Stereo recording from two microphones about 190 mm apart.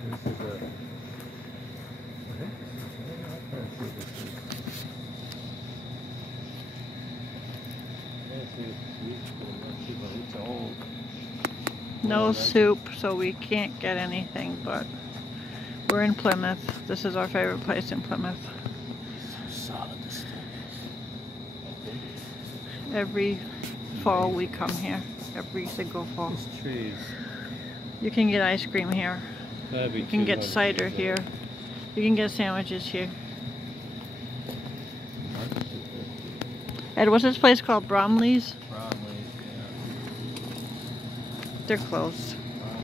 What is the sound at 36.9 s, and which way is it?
Speech, centre (ahead or behind).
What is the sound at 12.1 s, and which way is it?
Speech, 5° left (ahead or behind).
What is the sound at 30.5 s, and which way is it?
Speech, centre (ahead or behind).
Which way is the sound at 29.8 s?
70° right (ahead or behind).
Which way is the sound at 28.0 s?
Centre (ahead or behind).